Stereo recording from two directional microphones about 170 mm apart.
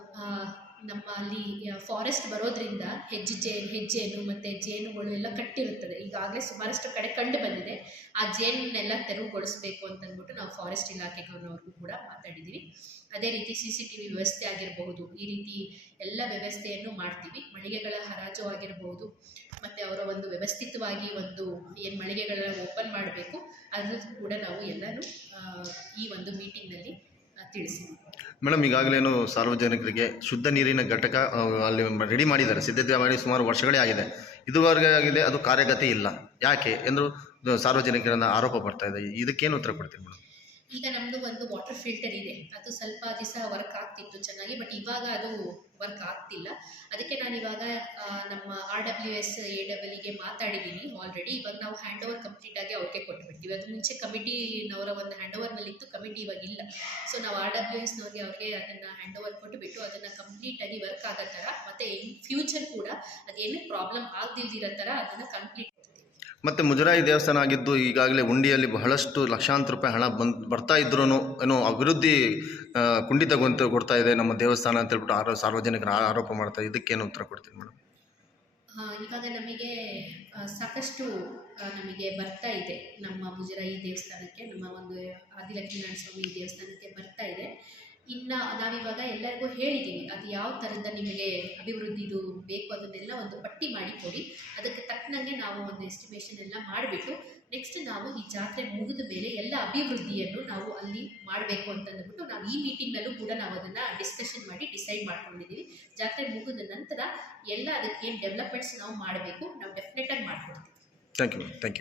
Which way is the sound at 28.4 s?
35° left (ahead or behind).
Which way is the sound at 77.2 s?
15° left (ahead or behind).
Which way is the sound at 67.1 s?
Centre (ahead or behind).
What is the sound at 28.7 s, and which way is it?
A man's voice, 20° left (ahead or behind).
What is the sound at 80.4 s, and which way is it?
A woman's voice, 35° right (ahead or behind).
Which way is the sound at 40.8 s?
35° right (ahead or behind).